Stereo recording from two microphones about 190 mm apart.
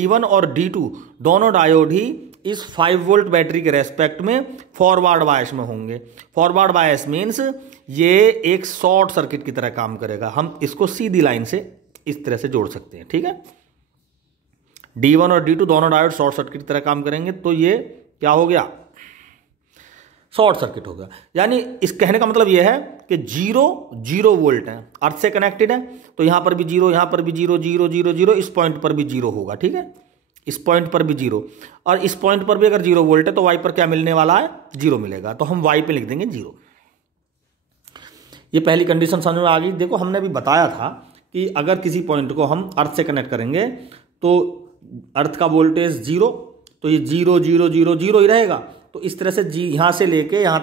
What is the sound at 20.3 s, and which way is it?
Speech, 25° right (ahead or behind).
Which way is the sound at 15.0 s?
40° right (ahead or behind).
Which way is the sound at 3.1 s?
40° right (ahead or behind).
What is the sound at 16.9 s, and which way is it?
A man's voice, 40° right (ahead or behind).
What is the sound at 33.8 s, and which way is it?
A man's voice, 40° right (ahead or behind).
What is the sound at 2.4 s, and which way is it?
Speech, 25° right (ahead or behind).